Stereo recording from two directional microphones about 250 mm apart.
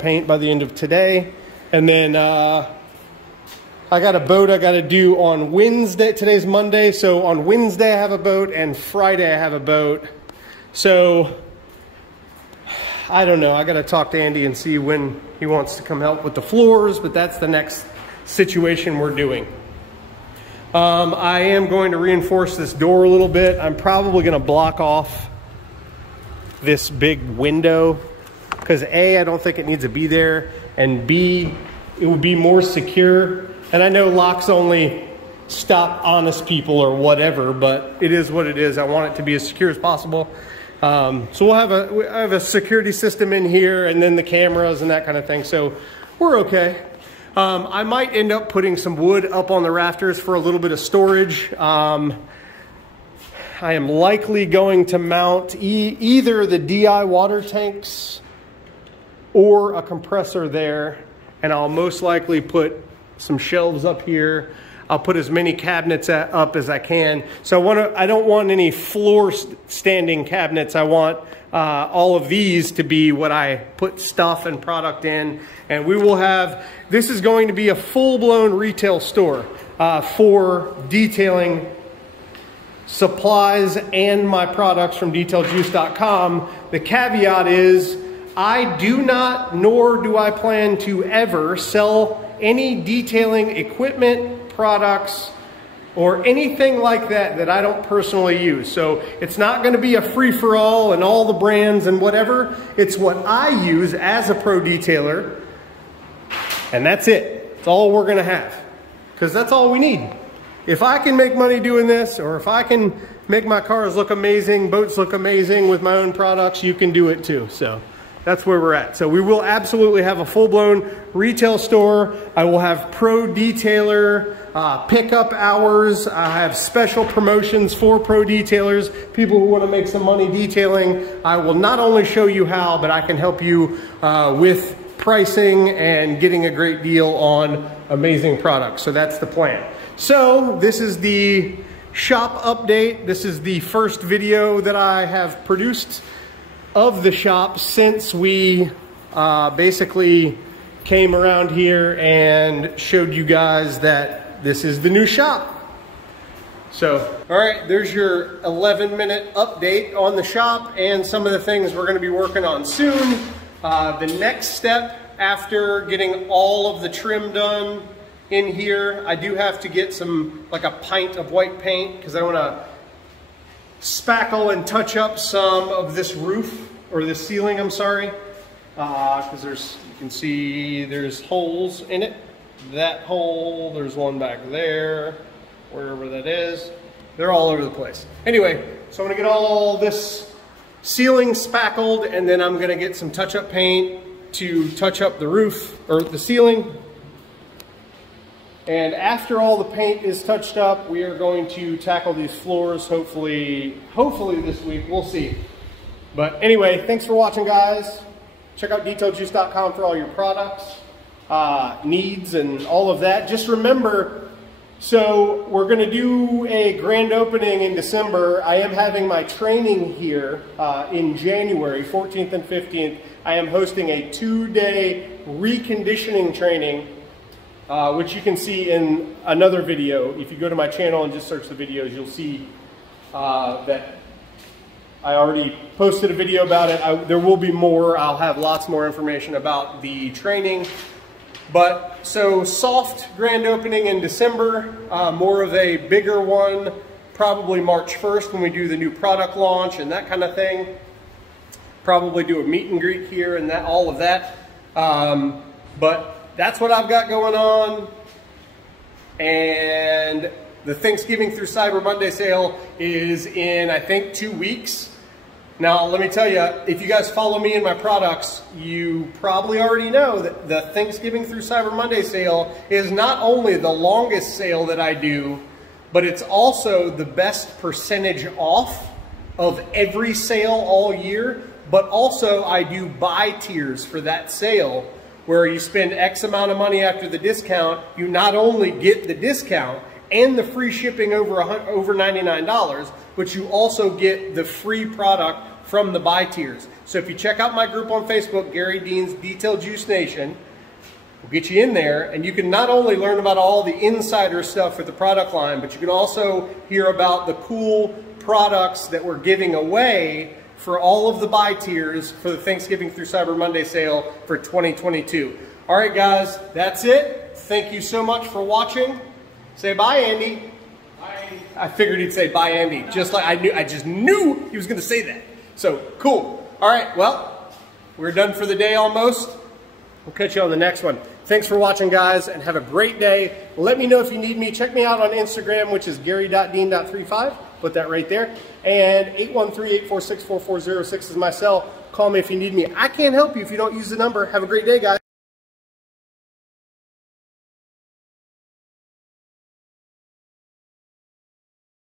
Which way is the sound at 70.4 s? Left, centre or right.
Centre.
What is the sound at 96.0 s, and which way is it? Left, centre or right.
A man's voice, centre.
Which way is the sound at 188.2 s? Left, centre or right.
Centre.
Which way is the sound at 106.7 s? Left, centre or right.
Centre.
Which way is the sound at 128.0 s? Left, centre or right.
Centre.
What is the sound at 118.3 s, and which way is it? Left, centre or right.
Speech, centre.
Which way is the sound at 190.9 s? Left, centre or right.
Centre.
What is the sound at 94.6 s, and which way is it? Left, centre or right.
A man's voice, centre.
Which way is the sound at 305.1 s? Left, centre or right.
Centre.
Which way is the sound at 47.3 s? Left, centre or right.
Centre.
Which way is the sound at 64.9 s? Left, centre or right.
Centre.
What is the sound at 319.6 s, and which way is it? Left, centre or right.
A woman's voice, centre.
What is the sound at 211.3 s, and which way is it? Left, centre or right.
Speech, centre.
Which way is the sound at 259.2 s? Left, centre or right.
Centre.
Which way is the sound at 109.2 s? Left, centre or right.
Centre.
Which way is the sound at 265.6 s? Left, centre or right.
Centre.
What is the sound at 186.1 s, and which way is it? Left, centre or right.
Speech, centre.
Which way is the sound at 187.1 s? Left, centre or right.
Centre.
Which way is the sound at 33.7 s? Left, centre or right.
Centre.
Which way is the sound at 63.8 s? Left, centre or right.
Centre.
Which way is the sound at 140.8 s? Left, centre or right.
Centre.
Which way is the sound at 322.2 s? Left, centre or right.
Centre.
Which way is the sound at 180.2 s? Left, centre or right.
Centre.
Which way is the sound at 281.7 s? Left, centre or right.
Centre.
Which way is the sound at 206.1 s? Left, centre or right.
Centre.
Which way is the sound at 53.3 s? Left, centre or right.
Centre.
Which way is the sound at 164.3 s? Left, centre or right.
Centre.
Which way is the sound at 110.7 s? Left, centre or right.
Centre.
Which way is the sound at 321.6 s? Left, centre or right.
Centre.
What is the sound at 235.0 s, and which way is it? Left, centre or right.
A man's voice, centre.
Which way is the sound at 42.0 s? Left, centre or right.
Centre.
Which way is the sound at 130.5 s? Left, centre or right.
Centre.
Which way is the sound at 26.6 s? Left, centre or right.
Centre.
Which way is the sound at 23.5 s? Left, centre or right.
Centre.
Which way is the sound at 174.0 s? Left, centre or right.
Centre.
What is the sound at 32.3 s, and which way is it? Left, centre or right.
Speech, right.